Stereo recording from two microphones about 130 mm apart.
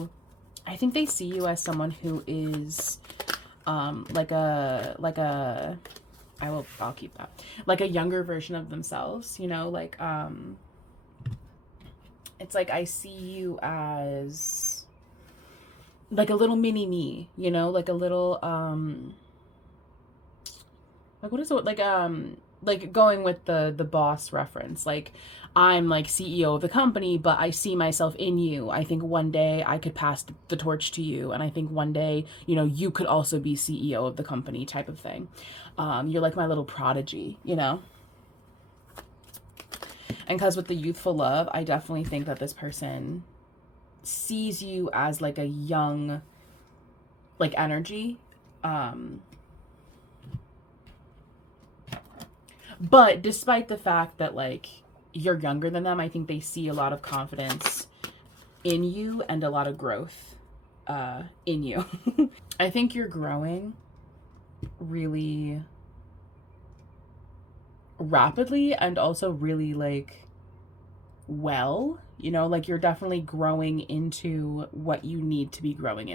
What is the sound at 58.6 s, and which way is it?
Speech, 50° left (ahead or behind).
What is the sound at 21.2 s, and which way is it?
Speech, 50° left (ahead or behind).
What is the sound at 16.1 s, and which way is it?
A man's voice, 55° left (ahead or behind).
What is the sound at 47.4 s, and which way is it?
Speech, 70° left (ahead or behind).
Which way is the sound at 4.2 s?
45° left (ahead or behind).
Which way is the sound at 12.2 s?
85° left.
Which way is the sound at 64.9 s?
60° left (ahead or behind).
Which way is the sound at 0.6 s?
50° left (ahead or behind).